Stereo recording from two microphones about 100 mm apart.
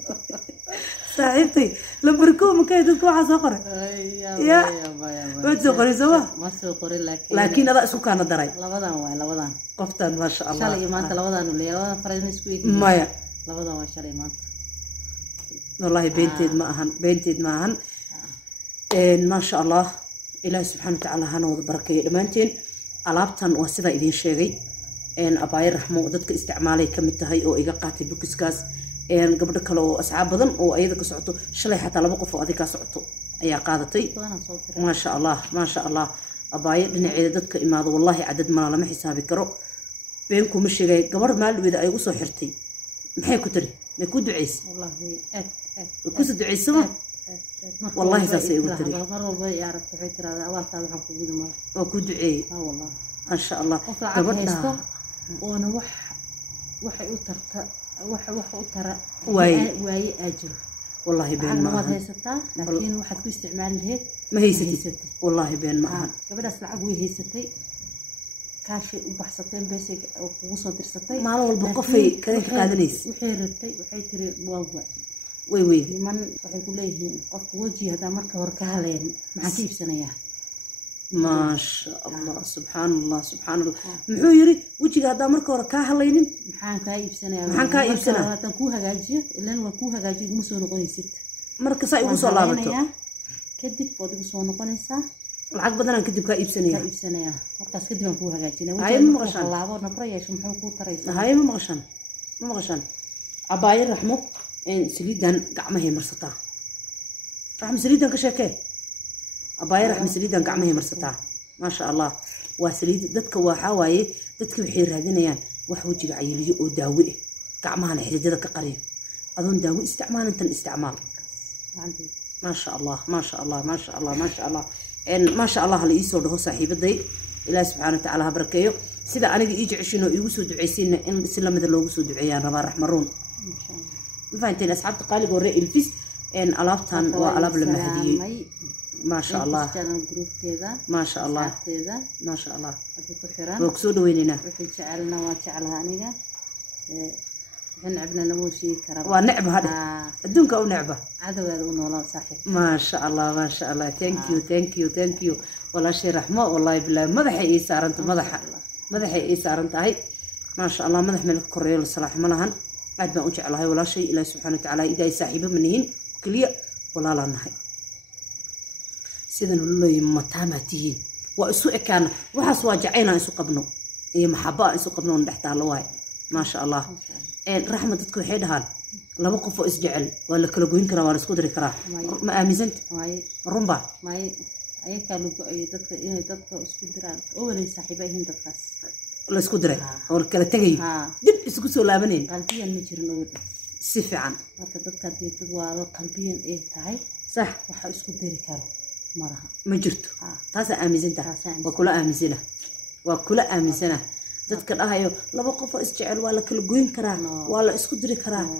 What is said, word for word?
ساعتي لبركوم كيدو كوحا سو قري يا ما سو قري سوا ما سو قري لكن لكن هذا اسكو كان دراي لبدان واي لبدان قفتان ما شاء الله شالي مانت لبدان ليلada فريم اسكو مايا لبدان waa شالي مانت والله بنتيد ما اهن بنتيد ما اهن ان ما شاء الله إلهي سبحانه وتعالى هنا وبركة دمانتين alaabtan waa sida idin sheegay een abaay raxmo dadka isticmaalay kamid tahay oo iga qaatay bukiskaas een gabadha kale oo asxaab badan oo ayada ka socoto shalay xataa laba qof oo adiga ka socoto ayaa qaadatay ma sha Allah ma sha Allah abaay dhinaceeda dadka imaado wallahi cadad ma lama xisaabi karo beenku ma sheegay gabar maalweeda ay ugu soo xirtay maxay ku tiri ma ku duceys wallahi aad aad ku soo duceysama والله ساسي قلت لي مرة يعرف تحيط هذا أول كان عم كوجود ما وكود عي آه والله ما شاء الله قبلنا وأنا وح وح أتر وح وح أتر واي واي أجر والله بين ما هي ستة لكن واحد كل استعمال هيك ما هي ستة والله بين ما قبل أسمع قوي هي ستة كاشي وبحثتين بس وقصة درستي ما له البقفي كذا كقادنيس وحيرتي وحيتري واو وي وي من waxay ku leeyihiin qof waji hada marka hor ka haleen maxaa tiibsanaya ma sha Allah subhanallah subhanallah muxuu yiri wajiga hada marka hor ka halaynin maxaan ka iibsanaya maxaan ka iibsanaa hada ku hagaajiyo ilaan waa ku hagaajiyo ma soo noqonaysid marka say ugu soo laabato kadib wad ugu soo noqonaysaa lacag badan aan kadib ka iibsanaya ka iibsanaya markaas kadib aan ku hagaajinaa wajiga ma qashan laabo nabra yeesho muxuu ku taraysaa hay ma qashan ma qashan abaay raxmo إن سليدان قعمه مرسطة رحم سليدان كشكل أباي رحم سليدان قعمه مرسطة ما شاء الله وسليد دتك وحواي دتك بحير هذين يعني وحوجي عيلي وداوي قعمها نحرج ذاك قريب أظن داوي استعمال أنت الاستعمال ما شاء الله ما شاء الله ما شاء الله ما شاء الله إن ما شاء الله اللي يسود هو صاحب الضي إلهي سبحانه وتعالى بركيه سيدا أنا يجي عشانه يوسود عيسين إن سلم ذا لو يوسود عيان ربا رح مرون فانتين أصحاب تقالي قرأ الفيس إن ألابتان وألاب المهدي ما شاء الله ما شاء الله ما شاء الله وكسود ويننا وشعلنا وشعلها أنيقا نعبنا نموشي كرم ونعب هذا الدنك أو نعبة عدو يدون والله صحيح ما شاء الله ما شاء الله thank you thank you thank you والله شيء رحمة والله بالله مدحي إيسار أنت مدح مدحي إيسار أنت هاي ما شاء الله مدح من الكورية والصلاح ملهن عاد ما أوجع الله ولا شيء إلا سبحانه وتعالى إذا يسحب منهن كلية ولا لا نهاي سيدنا الله متامتين وأسوء كان وحص واجعينا يسوق ابنه هي محبة يسوق ابنه تحت الله ما شاء الله رحمة تذكر حيدها لا وقف إسجعل ولا كل جوين كرا ولا سكودري كرا ما أميزنت الرمبا ما أي كانوا تذكر إنه تذكر سكودرا أول يسحبين تذكر ولا سكودري أو كلا تجي دب سكوسو لابنين قلبيا مجرنون سيف عن هذا تذكر دي تدوى قلبيا إيه تاعي صح وح سكودري كارو مرها مجرت تاسع أميزنتها وكل أميزنة وكل أميزنة تذكر أهيو لا بقف إسجعل ولا كل جوين كرا ولا سكودري كرا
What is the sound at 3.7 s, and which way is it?
Speech, 40° right (ahead or behind).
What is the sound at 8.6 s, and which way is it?
Speech, 40° right (ahead or behind).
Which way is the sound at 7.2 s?
25° left (ahead or behind).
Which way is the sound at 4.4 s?
30° left (ahead or behind).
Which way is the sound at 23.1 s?
25° left (ahead or behind).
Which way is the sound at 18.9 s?
25° left (ahead or behind).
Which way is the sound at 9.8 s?
30° left (ahead or behind).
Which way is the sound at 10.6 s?
40° right (ahead or behind).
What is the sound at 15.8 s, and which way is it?
Speech, 30° left (ahead or behind).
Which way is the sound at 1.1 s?
25° left (ahead or behind).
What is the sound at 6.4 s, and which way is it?
Speech, 35° right (ahead or behind).